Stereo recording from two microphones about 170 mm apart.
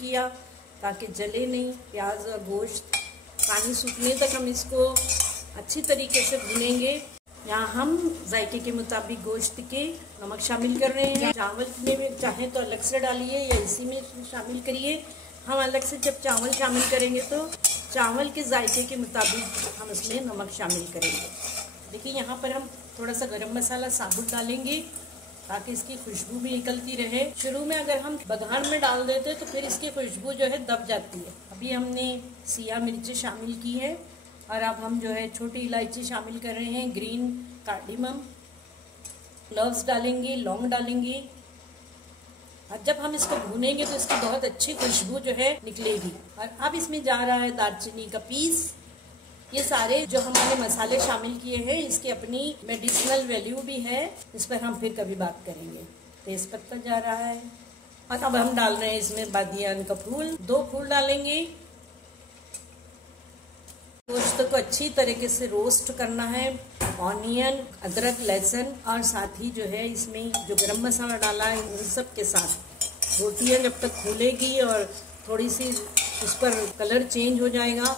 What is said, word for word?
किया ताकि जले नहीं प्याज और गोश्त। पानी सूखने तक हम इसको अच्छी तरीके से भुनेंगे। यहाँ हम जायके के मुताबिक गोश्त के नमक शामिल कर रहे हैं। चावल में चाहें तो अलग से डालिए या इसी में शामिल करिए। हम अलग से जब चावल शामिल करेंगे तो चावल के जायके के मुताबिक हम इसमें नमक शामिल करेंगे। देखिए यहाँ पर हम थोड़ा सा गरम मसाला साबुत डालेंगे ताकि इसकी खुशबू भी निकलती रहे। शुरू में अगर हम बघार में डाल देते तो फिर इसकी खुशबू जो है दब जाती है। अभी हमने सिया मिर्ची शामिल की है और अब हम जो है छोटी इलायची शामिल कर रहे हैं, ग्रीन कार्डिमम, क्लोव्स डालेंगे, लौंग डालेंगे। और जब हम इसको भूनेंगे तो इसकी बहुत अच्छी खुशबू जो है निकलेगी। और अब इसमें जा रहा है दालचीनी का पीस। ये सारे जो हमने मसाले शामिल किए हैं इसकी अपनी मेडिसिनल वैल्यू भी है, इस पर हम फिर कभी बात करेंगे। तेजपत्ता जा रहा है और अब हम डाल रहे हैं इसमें बादियान का फूल, दो फूल डालेंगे। गोश्त को अच्छी तरीके से रोस्ट करना है। ऑनियन, अदरक, लहसुन और साथ ही जो है इसमें जो गरम मसाला डाला है उन सब के साथ रोटियां जब तक फूलेगी और थोड़ी सी उस पर कलर चेंज हो जाएगा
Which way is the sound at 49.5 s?
25° right (ahead or behind).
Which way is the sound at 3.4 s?
15° right (ahead or behind).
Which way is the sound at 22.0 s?
20° right (ahead or behind).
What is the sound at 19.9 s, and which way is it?
A woman's voice, 20° right (ahead or behind).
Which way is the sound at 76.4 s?
20° right (ahead or behind).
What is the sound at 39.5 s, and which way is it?
A woman's voice, 25° right (ahead or behind).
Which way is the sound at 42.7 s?
25° right (ahead or behind).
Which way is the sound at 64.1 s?
20° right (ahead or behind).